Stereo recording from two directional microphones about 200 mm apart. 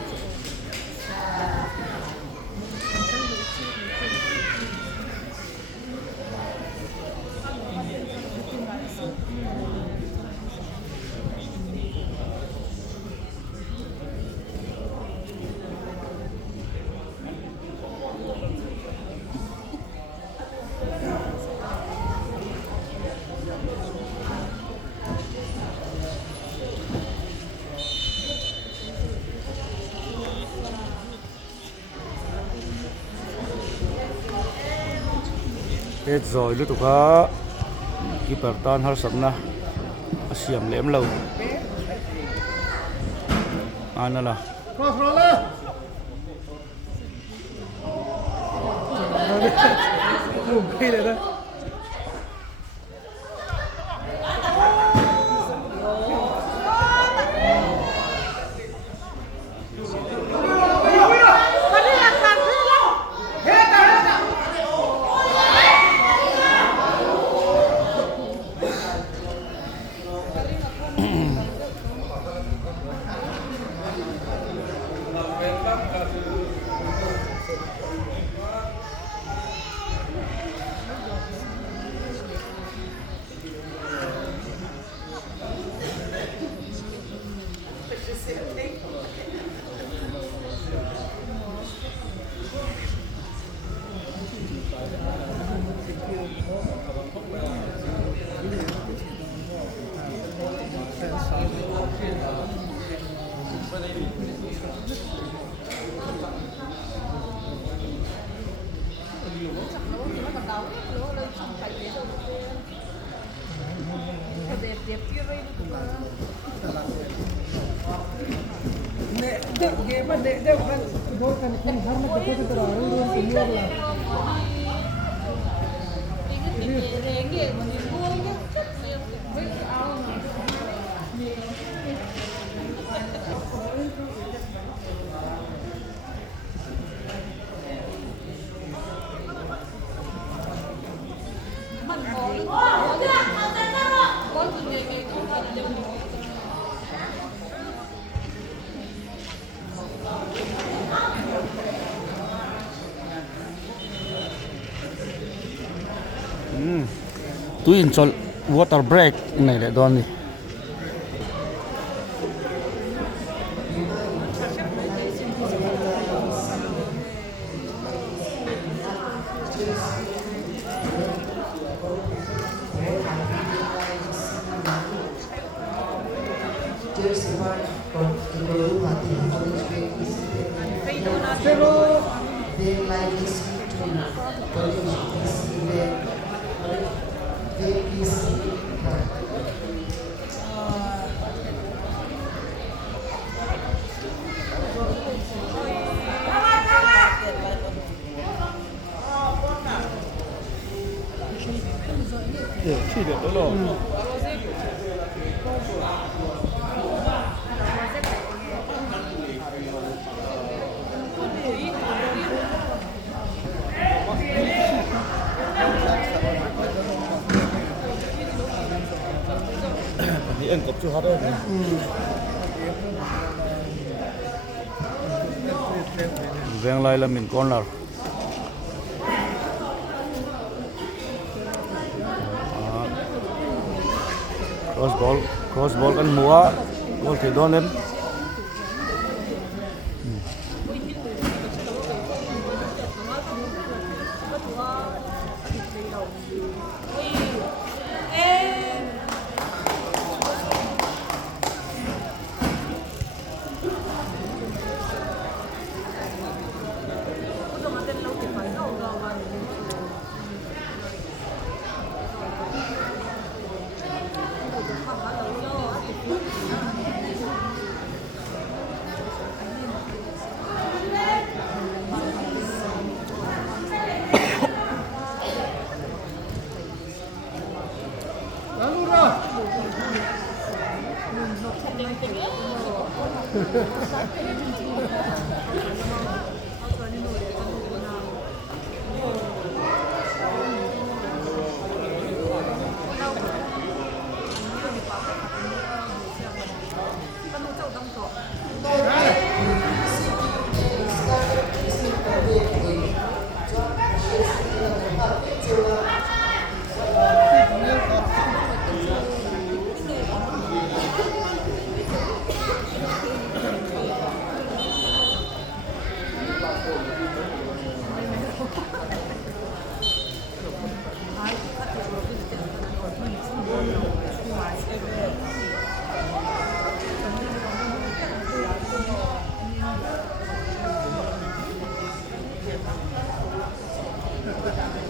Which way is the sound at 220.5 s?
35° right (ahead or behind).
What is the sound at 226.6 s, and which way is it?
Speech, 10° right (ahead or behind).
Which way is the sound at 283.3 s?
20° left (ahead or behind).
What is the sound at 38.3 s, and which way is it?
Speech, 10° right (ahead or behind).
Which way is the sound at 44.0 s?
10° right (ahead or behind).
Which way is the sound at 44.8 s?
60° right (ahead or behind).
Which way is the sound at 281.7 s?
25° left (ahead or behind).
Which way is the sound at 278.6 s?
60° right (ahead or behind).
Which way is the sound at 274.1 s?
Centre (ahead or behind).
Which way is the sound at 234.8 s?
10° right (ahead or behind).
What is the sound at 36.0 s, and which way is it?
Speech, 10° right (ahead or behind).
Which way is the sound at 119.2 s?
40° left (ahead or behind).